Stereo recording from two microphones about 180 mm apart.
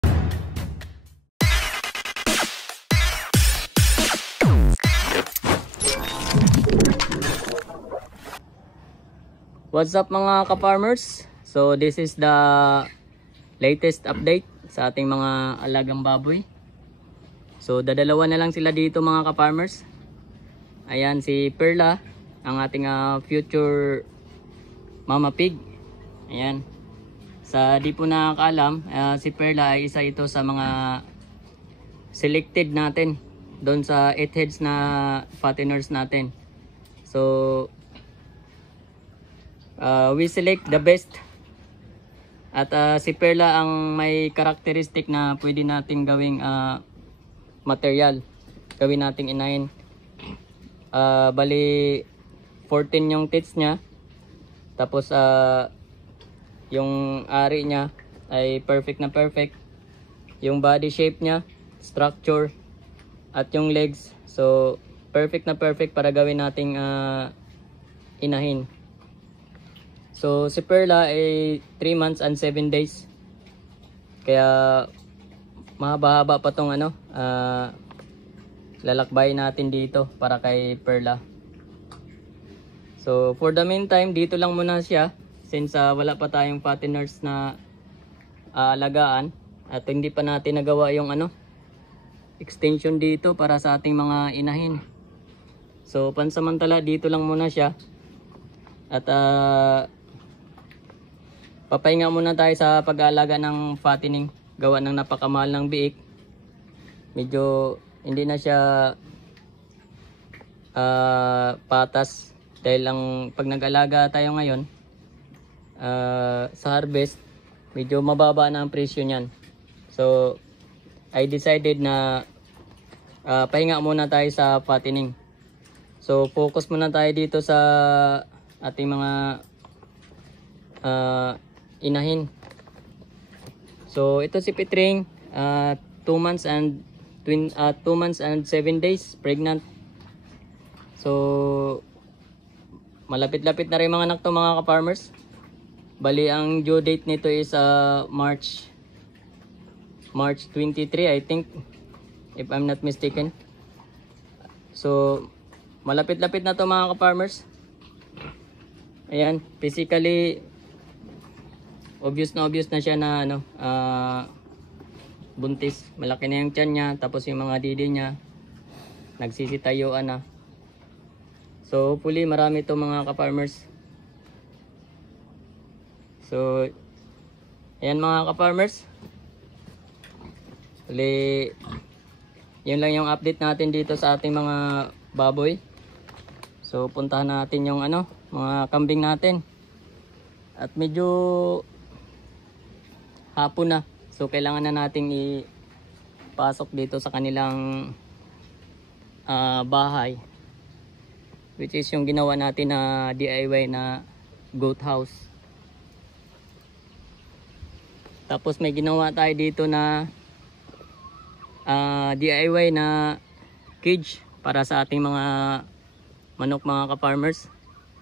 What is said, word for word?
What's up mga ka-farmers? So this is the latest update sa ating mga alagang baboy. So dadalawa na lang sila dito mga ka-farmers. Ayan si Perla, ang ating uh, future mama pig. Ayan. Sa di po nakakaalam, uh, si Perla ay isa ito sa mga selected natin doon sa eight heads na fatteners natin. So uh, we select the best. At uh, si Perla ang may karakteristik na pwede natin gawing uh, material. Gawin nating inahin. Uh, bali fourteen yung tits niya. Tapos uh, yung ari niya ay perfect na perfect. Yung body shape niya, structure, at yung legs. So perfect na perfect para gawin nating uh, inahin. So si Perla ay three months and seven days. Kaya mahaba-haba pa tong ano, uh, lalakbay natin dito para kay Perla. So for the meantime, dito lang muna siya since uh, wala pa tayong fatteners na uh, alagaan at hindi pa natin nagawa yung ano, extension dito para sa ating mga inahin. So pansamantala dito lang muna siya. At uh, papahinga muna tayo sa pag-aalaga ng fattening. Gawa ng napakamahal ng biik. Medyo hindi na siya uh, patas. Dahil ang pag nag-alaga tayo ngayon uh, sa harvest, medyo mababa na ang presyo niyan. So I decided na uh, pahinga muna tayo sa fattening. So focus muna tayo dito sa ating mga uh, inahin. So ito si Pitring, uh, two months and twin uh, two months and seven days pregnant. So malapit-lapit na rin mga anak to mga ka-farmers. Bali ang due date nito is uh, March March twenty-three I think, if I'm not mistaken. So malapit-lapit na to mga ka-farmers. Ayan, physically obvious na obvious na siya na ano, uh, buntis. Malaki na yung tiyan niya, tapos yung mga didi niya nagsisitayuan na. So hopefully marami to mga ka-farmers. So ayan mga ka-farmers. Huli, yun lang yung update natin dito sa ating mga baboy. So puntahan natin yung ano, mga kambing natin. At medyo hapon na. So kailangan na nating ipasok dito sa kanilang uh, bahay. Which is yung ginawa natin na D I Y na goat house. Tapos may ginawa tayo dito na uh, D I Y na cage para sa ating mga manok mga ka-farmers.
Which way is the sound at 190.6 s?
20° left (ahead or behind).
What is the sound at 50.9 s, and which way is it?
Speech, 10° left (ahead or behind).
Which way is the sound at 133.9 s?
5° right (ahead or behind).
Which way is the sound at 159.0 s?
Centre (ahead or behind).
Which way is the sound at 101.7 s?
5° left (ahead or behind).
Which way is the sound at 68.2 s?
10° left (ahead or behind).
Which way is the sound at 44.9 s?
Centre (ahead or behind).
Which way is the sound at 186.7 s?
20° left (ahead or behind).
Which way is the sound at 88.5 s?
10° left (ahead or behind).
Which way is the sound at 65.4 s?
5° left (ahead or behind).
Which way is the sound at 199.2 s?
15° left (ahead or behind).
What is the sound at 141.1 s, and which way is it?
Mantra, 10° left (ahead or behind).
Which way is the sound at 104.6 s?
Centre (ahead or behind).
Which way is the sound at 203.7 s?
15° left (ahead or behind).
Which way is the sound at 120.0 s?
5° left (ahead or behind).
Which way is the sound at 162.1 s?
Centre (ahead or behind).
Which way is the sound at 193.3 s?
15° left (ahead or behind).